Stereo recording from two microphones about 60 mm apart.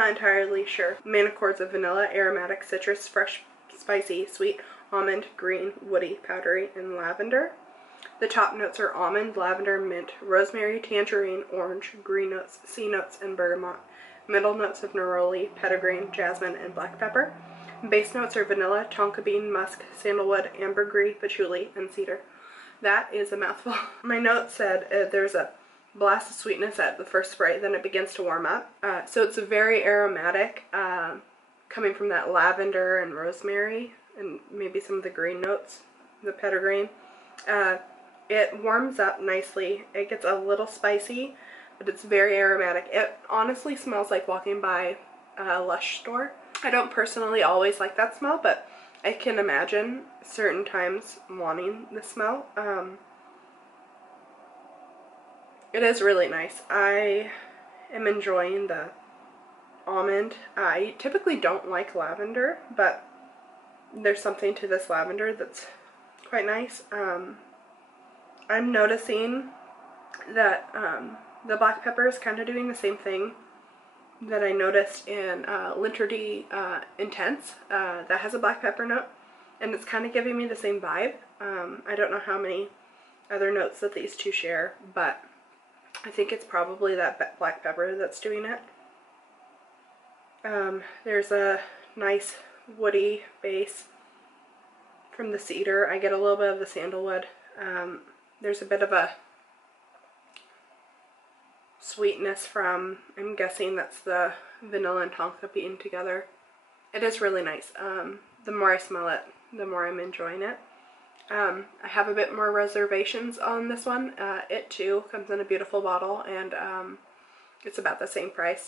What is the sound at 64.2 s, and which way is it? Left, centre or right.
Speech, centre.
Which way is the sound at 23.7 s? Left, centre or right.
Centre.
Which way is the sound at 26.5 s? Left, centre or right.
Centre.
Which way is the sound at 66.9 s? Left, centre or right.
Centre.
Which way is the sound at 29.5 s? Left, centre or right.
Centre.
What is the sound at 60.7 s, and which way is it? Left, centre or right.
Speech, centre.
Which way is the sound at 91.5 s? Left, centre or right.
Centre.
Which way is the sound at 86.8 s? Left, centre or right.
Centre.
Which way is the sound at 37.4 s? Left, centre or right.
Centre.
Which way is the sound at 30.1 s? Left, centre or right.
Centre.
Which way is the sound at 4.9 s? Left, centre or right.
Centre.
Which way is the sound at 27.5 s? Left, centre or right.
Centre.